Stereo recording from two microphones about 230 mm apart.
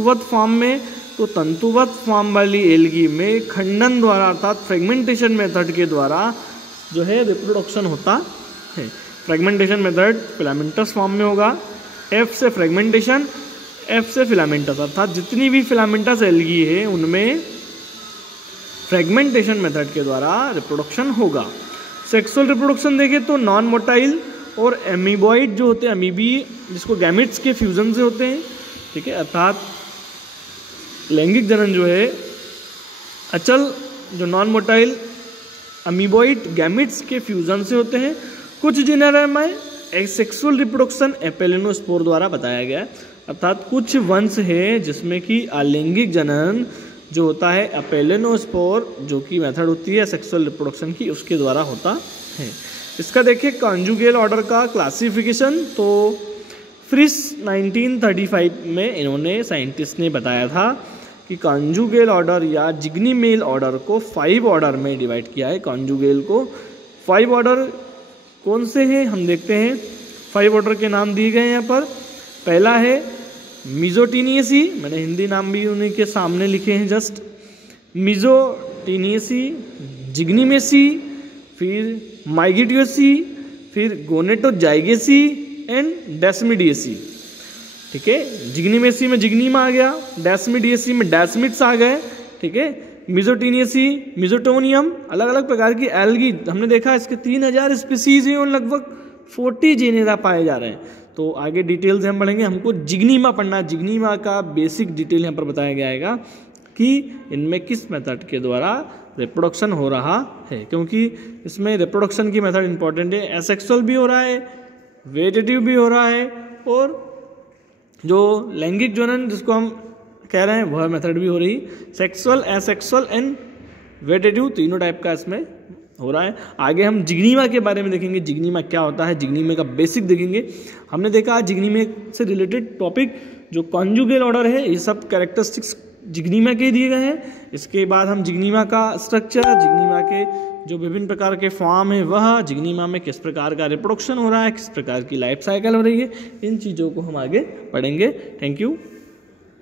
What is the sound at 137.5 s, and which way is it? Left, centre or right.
A man's voice, right.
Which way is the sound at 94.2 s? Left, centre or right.
Right.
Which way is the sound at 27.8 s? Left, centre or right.
Centre.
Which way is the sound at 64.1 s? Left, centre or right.
Centre.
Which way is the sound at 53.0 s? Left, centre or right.
Centre.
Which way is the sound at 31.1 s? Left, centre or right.
Centre.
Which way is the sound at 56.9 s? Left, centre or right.
Centre.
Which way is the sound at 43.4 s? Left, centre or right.
Centre.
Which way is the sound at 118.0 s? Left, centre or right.
Right.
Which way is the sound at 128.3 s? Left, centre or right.
Centre.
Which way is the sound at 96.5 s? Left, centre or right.
Right.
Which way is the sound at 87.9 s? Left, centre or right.
Centre.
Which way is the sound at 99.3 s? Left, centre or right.
Centre.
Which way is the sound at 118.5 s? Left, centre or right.
Centre.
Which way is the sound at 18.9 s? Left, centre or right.
Centre.